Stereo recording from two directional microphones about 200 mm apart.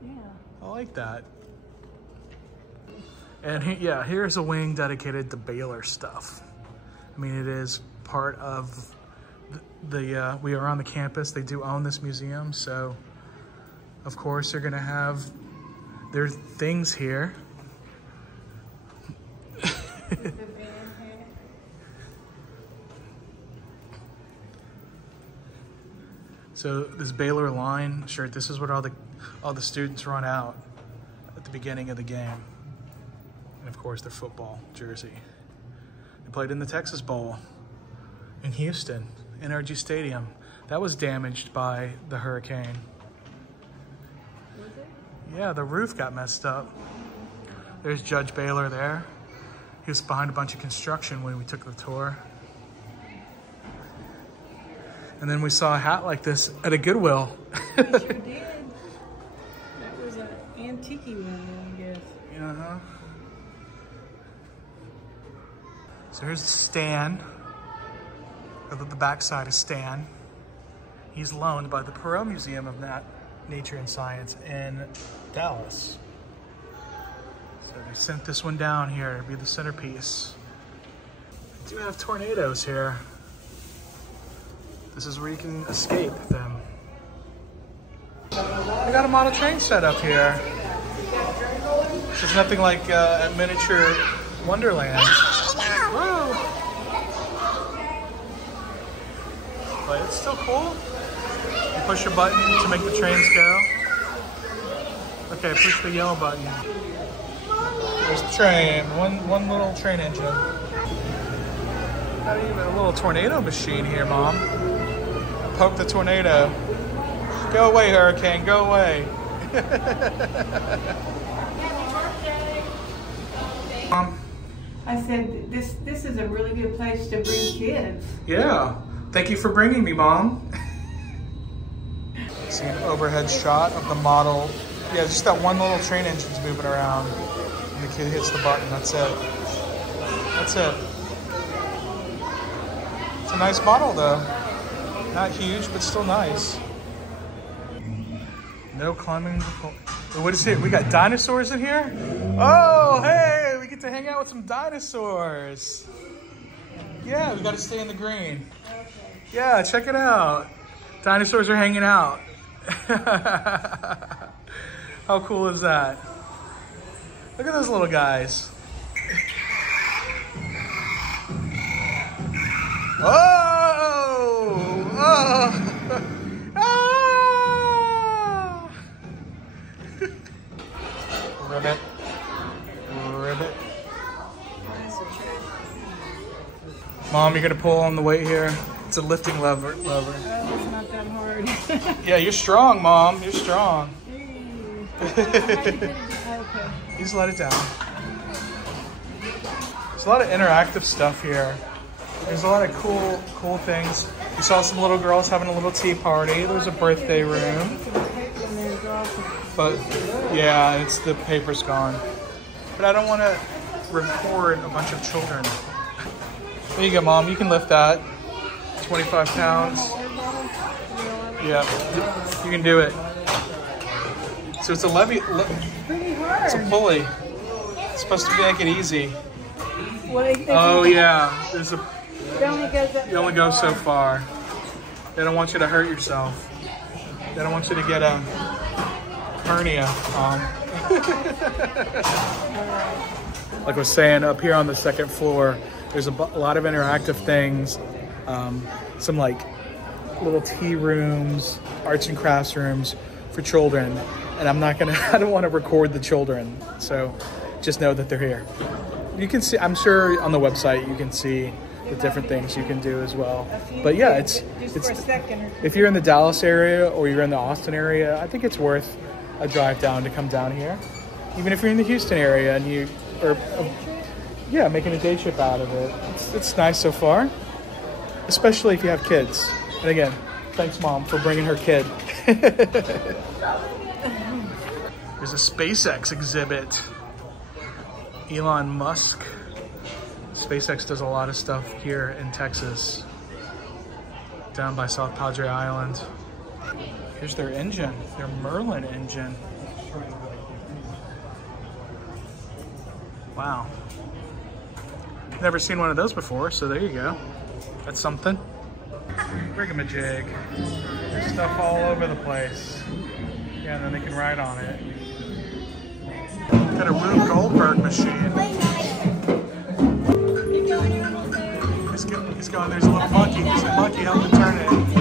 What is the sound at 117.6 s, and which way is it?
Speech, centre (ahead or behind).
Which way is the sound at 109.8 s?
5° right (ahead or behind).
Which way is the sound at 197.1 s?
Centre (ahead or behind).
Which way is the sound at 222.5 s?
10° left (ahead or behind).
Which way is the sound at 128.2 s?
15° left (ahead or behind).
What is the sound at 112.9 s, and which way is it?
Speech, centre (ahead or behind).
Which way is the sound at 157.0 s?
20° left (ahead or behind).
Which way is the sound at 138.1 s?
20° left (ahead or behind).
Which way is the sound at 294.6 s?
5° left (ahead or behind).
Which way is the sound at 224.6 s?
Centre (ahead or behind).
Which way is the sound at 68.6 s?
15° left (ahead or behind).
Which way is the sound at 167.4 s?
5° left (ahead or behind).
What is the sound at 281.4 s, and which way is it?
Speech, centre (ahead or behind).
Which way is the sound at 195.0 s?
Centre (ahead or behind).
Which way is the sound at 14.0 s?
15° left (ahead or behind).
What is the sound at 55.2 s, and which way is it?
Speech, 15° left (ahead or behind).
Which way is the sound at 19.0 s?
Centre (ahead or behind).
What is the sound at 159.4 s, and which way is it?
Speech, 10° left (ahead or behind).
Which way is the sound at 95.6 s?
Centre (ahead or behind).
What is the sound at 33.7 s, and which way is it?
Speech, centre (ahead or behind).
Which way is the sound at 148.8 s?
10° left (ahead or behind).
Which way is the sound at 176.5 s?
5° left (ahead or behind).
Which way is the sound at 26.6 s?
5° left (ahead or behind).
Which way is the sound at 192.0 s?
Centre (ahead or behind).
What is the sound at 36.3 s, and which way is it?
Speech, 5° left (ahead or behind).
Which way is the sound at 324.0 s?
Centre (ahead or behind).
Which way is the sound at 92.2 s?
5° left (ahead or behind).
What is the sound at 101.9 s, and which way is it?
Speech, 5° left (ahead or behind).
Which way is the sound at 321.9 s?
Centre (ahead or behind).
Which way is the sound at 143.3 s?
20° left (ahead or behind).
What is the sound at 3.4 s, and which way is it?
Speech, 10° left (ahead or behind).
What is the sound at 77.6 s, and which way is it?
A man's voice, 5° left (ahead or behind).